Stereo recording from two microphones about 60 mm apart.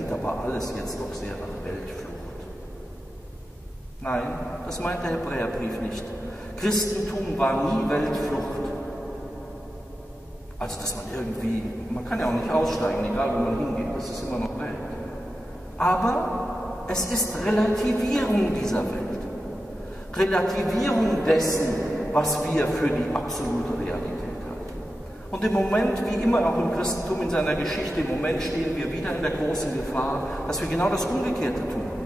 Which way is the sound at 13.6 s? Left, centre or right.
Centre.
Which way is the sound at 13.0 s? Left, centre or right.
Centre.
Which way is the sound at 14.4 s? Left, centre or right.
Centre.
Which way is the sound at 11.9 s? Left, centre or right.
Centre.